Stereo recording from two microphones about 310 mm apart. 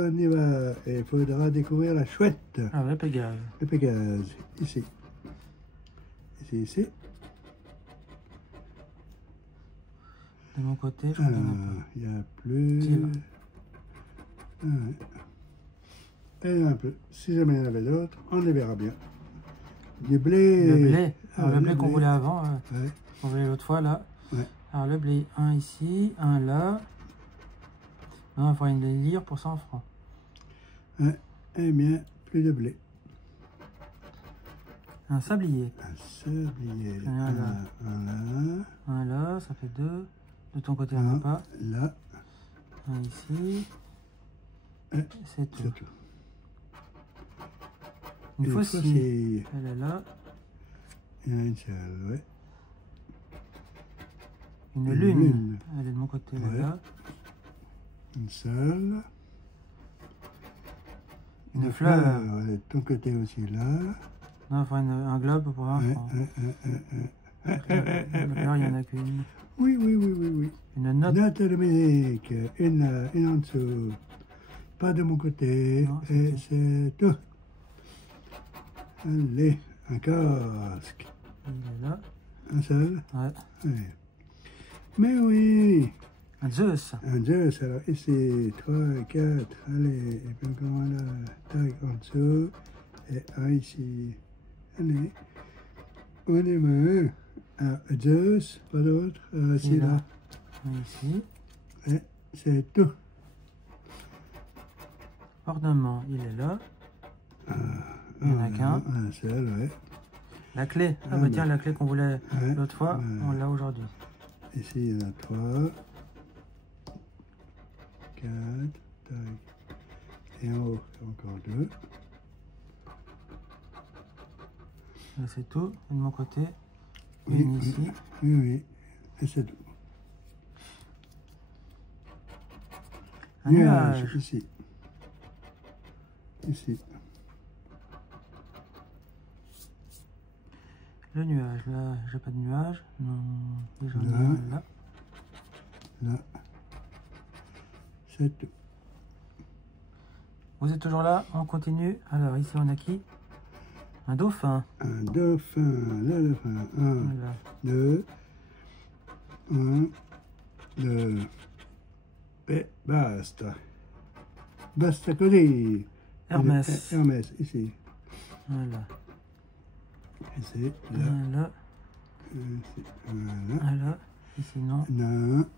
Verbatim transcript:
Il faudra découvrir la chouette. Ah, la Pégase. La Pégase, ici. Ici, ici. De mon côté, je Alors, il y a plus. Ah, ouais. Et il y en a plus. Si jamais il y en avait d'autres, on les verra bien. Du blé. Le blé. Ah, le, le blé qu'on voulait avant. Ouais. On voulait l'autre fois là. Ouais. Alors le blé, un ici, un là. Non, il faudrait une lire pour cent francs. Ouais. Eh bien, plus de blé. Un sablier. Un sablier. Un, un là. Un là. Un là, ça fait deux. De ton côté, il n'y en a pas. Là. Un ici. C'est tout. tout. Une Et faucille. Elle est là. Il y a une seule, ouais. Une, une lune. lune. Elle est de mon côté, ouais. Là. Une seule. Une, une fleur. fleur. Elle est de ton côté aussi, là. Non, il faut un globe pour un ouais, franc. Ouais, ouais, ouais, ouais. Là, il n'y en a qu'une. Oui, oui, oui, oui, oui. Une note. Note de musique. Une, une en dessous. Pas de mon côté. Non, et c'est tout. Allez, un casque. Il est là. Un seul. Ouais. ouais. Mais oui. Un Zeus. Un Zeus. Alors ici, trois, quatre. Allez, et puis encore là. Tac, en dessous. Et un ici. Allez. On est main. Un Zeus. Pas d'autre. Euh, c'est là. là. Un ici. Et c'est tout. Ornement, il est là. Ah, il n'y en a qu'un. Un seul, ouais. La clé. Ah, ah bah tiens, la clé qu'on voulait ouais, l'autre fois, ouais. on l'a aujourd'hui. Ici, il y en a trois. Quatre. Tac. Et en haut, encore deux. Là, c'est tout. Et de mon côté, oui, une oui, ici. Oui, oui. Et c'est tout. Un nuage. nuage. Ici. Ici. Le nuage, là, j'ai pas de nuage. Non, déjà là. Là. Là. C'est tout. Vous êtes toujours là? On continue. Alors, ici, on a qui? Un dauphin. Un dauphin. Le dauphin. Un, voilà. deux. Un, deux. Et basta. Basta così. Hermès. Hermès, ici. Voilà. Ici, là. Voilà. Ici, voilà. Voilà. Ici, non. Non.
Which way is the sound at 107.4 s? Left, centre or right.
Left.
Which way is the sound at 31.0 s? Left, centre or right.
Left.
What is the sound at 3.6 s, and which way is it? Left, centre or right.
Speech, left.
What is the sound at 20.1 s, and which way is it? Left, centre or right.
Speech, left.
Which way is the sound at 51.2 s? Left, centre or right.
Left.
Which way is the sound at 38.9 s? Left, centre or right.
Centre.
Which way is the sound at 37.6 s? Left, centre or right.
Left.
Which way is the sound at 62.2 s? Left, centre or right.
Left.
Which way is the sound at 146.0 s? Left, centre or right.
Left.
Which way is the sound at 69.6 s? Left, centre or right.
Left.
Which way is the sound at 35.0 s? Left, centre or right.
Centre.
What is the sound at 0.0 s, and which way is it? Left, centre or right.
Speech, left.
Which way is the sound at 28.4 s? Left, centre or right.
Centre.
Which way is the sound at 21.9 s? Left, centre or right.
Centre.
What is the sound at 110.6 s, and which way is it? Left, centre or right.
Speech, centre.